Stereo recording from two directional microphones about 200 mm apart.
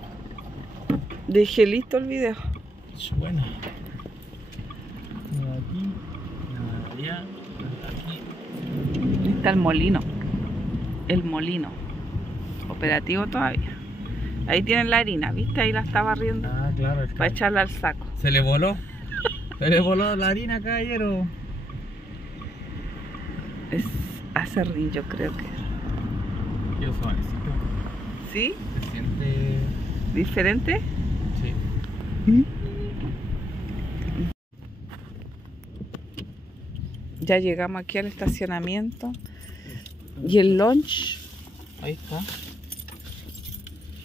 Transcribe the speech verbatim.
Dejé listo el video. Suena. Nada aquí, nada allá, nada aquí. Está el molino. El molino. Operativo todavía. Ahí tienen la harina, ¿viste? Ahí la está barriendo. Ah, claro. Para echarla al saco. Se le voló. Se le voló la harina, caballero. Es acerrín, yo creo que. Yo suavecito. ¿Sí? Se siente... ¿diferente? Sí. ¿Mm? Ya llegamos aquí al estacionamiento. Y el lunch. Ahí está.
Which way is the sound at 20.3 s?
50° left (ahead or behind).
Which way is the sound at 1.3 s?
Centre (ahead or behind).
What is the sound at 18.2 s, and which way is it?
Speech, 50° left (ahead or behind).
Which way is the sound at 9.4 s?
5° right (ahead or behind).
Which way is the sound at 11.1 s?
5° left (ahead or behind).